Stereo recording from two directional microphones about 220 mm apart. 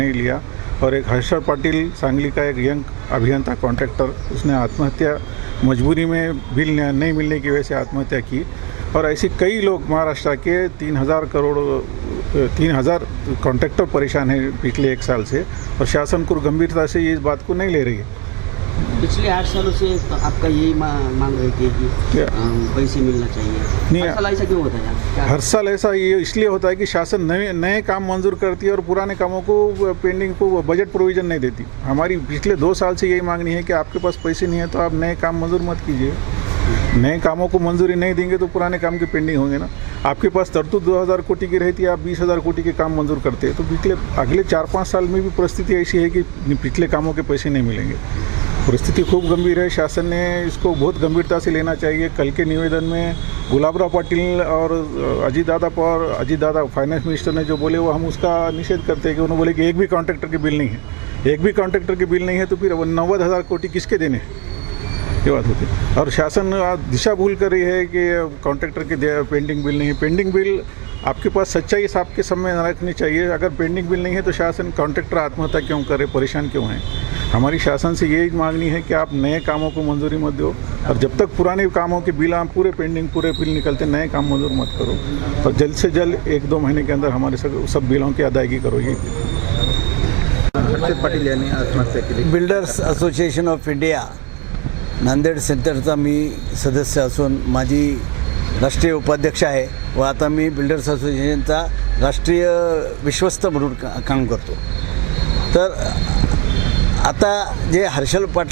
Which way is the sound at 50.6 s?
30° right (ahead or behind).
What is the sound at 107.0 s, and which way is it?
Speech, 20° right (ahead or behind).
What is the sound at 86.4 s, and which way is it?
Speech, 25° right (ahead or behind).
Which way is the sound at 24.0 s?
15° right (ahead or behind).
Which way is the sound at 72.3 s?
20° right (ahead or behind).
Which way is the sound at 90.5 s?
25° right (ahead or behind).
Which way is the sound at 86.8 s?
20° right (ahead or behind).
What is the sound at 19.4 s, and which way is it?
A man's voice, 30° right (ahead or behind).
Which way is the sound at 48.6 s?
25° right (ahead or behind).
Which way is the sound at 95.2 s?
20° right (ahead or behind).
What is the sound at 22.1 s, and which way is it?
A man's voice, 20° right (ahead or behind).